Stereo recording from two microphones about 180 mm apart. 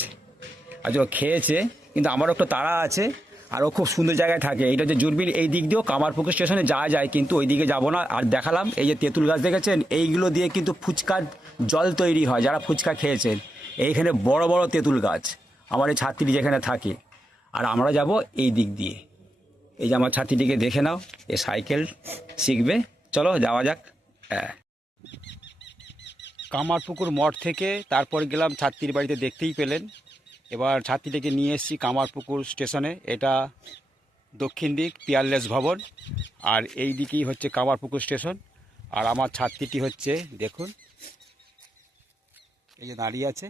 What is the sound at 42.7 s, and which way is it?
Speech, 20° right (ahead or behind).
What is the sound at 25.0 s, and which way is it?
Bird, 75° left (ahead or behind).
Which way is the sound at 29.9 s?
70° left (ahead or behind).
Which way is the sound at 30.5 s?
5° left (ahead or behind).